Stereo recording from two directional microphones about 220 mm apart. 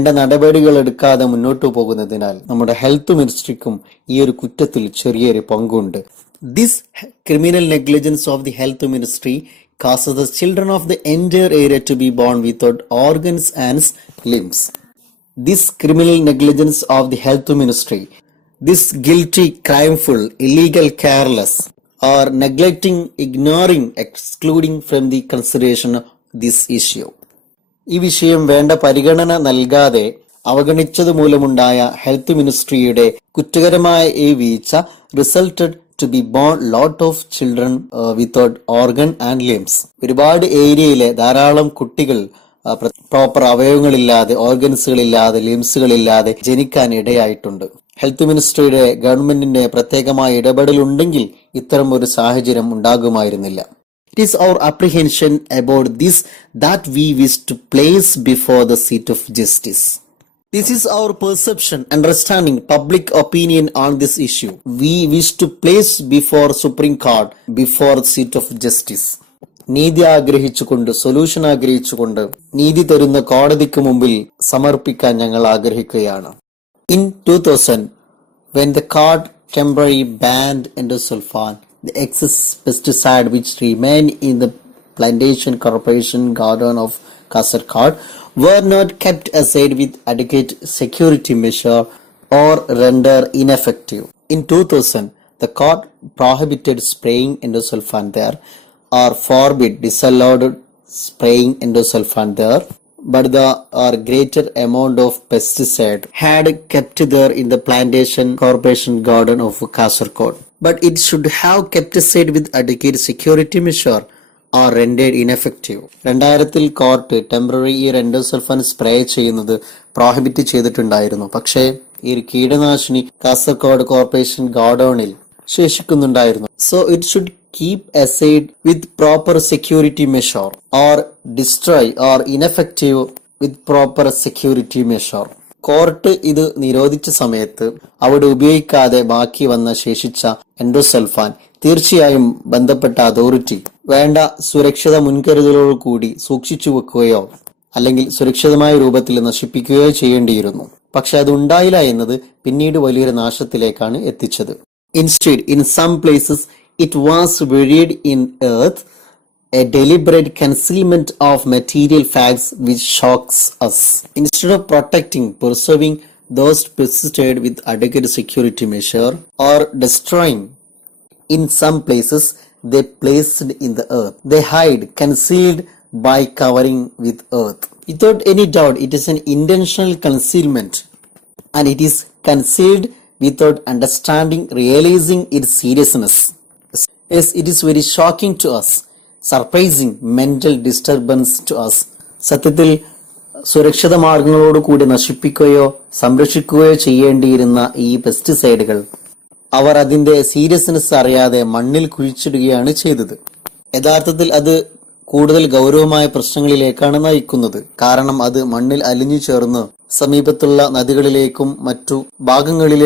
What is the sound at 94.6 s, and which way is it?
Speech, 30° left (ahead or behind).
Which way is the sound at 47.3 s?
25° left (ahead or behind).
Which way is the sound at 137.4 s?
20° left (ahead or behind).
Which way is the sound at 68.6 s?
20° left (ahead or behind).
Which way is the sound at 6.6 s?
40° left (ahead or behind).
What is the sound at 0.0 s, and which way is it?
A man's voice, 30° left (ahead or behind).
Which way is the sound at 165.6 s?
30° left (ahead or behind).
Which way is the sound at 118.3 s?
20° left (ahead or behind).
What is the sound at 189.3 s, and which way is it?
Speech, 30° left (ahead or behind).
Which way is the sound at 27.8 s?
25° left (ahead or behind).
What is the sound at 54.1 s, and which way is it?
Speech, 35° left (ahead or behind).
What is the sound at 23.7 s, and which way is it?
Speech, 35° left (ahead or behind).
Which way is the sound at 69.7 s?
30° left (ahead or behind).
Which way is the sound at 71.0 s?
25° left (ahead or behind).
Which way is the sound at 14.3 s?
25° left (ahead or behind).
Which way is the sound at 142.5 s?
30° left (ahead or behind).